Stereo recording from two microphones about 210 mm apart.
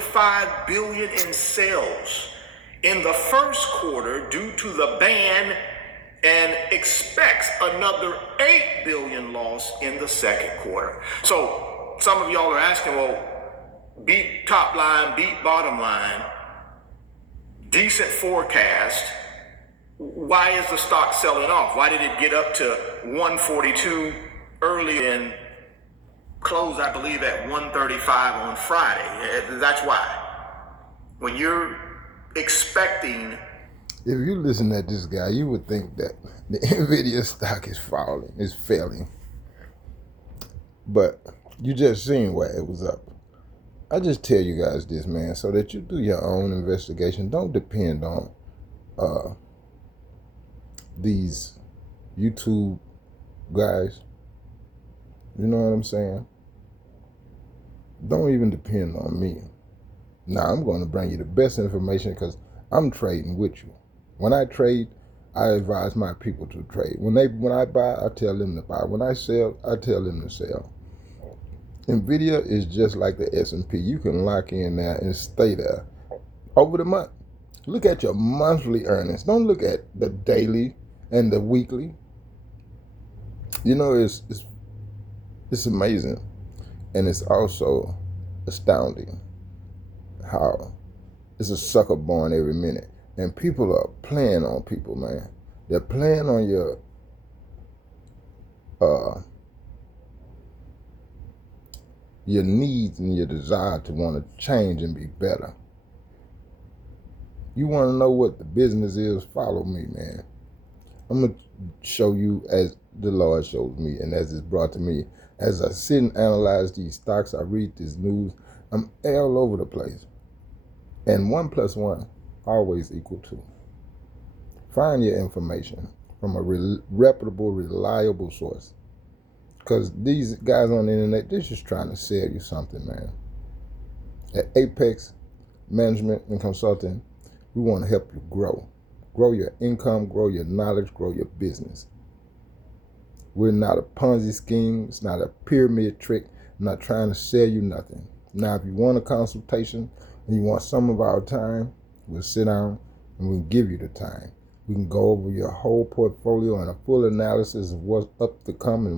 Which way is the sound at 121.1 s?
15° left (ahead or behind).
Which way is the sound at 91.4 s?
15° left (ahead or behind).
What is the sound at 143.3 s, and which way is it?
Speech, 10° left (ahead or behind).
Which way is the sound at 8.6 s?
25° left (ahead or behind).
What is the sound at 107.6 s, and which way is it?
Speech, 15° left (ahead or behind).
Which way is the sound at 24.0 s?
25° left (ahead or behind).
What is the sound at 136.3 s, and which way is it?
Speech, 15° left (ahead or behind).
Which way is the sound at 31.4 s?
15° right (ahead or behind).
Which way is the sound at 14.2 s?
25° left (ahead or behind).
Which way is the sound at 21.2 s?
25° right (ahead or behind).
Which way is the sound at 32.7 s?
15° right (ahead or behind).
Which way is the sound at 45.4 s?
Centre (ahead or behind).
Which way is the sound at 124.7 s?
10° left (ahead or behind).